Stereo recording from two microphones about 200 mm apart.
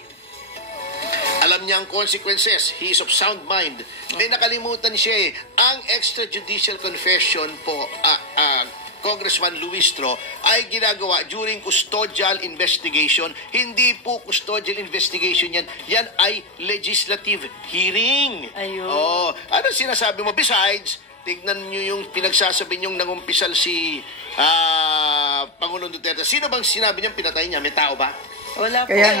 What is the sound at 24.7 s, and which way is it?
Speech, 30° left (ahead or behind).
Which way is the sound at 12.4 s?
10° left (ahead or behind).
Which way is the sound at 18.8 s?
30° left (ahead or behind).